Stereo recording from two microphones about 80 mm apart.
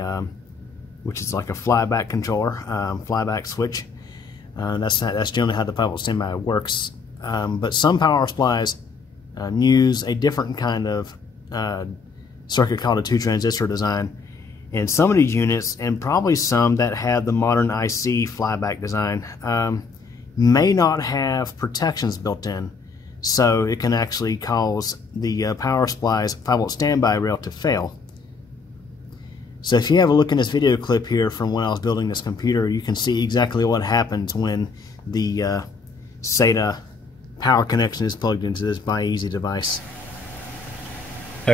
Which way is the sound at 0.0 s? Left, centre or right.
Left.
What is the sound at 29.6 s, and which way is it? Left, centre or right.
Speech, left.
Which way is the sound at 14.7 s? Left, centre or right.
Left.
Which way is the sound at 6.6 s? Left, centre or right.
Left.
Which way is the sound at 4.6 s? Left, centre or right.
Left.